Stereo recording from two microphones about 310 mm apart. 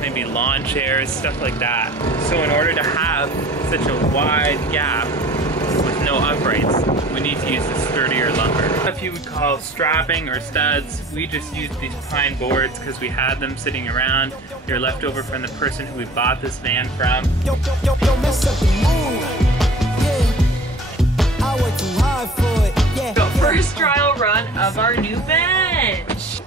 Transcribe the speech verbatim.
maybe lawn chairs, stuff like that. So in order to have such a wide gap with no uprights, we need to use the sturdier lumber. If you would call strapping or studs, we just used these pine boards because we had them sitting around. They're left over from the person who we bought this van from. Yo, yo, yo, yo, mess up the mood. Yeah. I worked too hard for it. Yeah. The first trial run of our new bench.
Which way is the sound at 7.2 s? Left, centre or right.
Centre.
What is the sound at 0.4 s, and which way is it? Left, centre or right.
Speech, centre.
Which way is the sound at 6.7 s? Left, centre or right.
Left.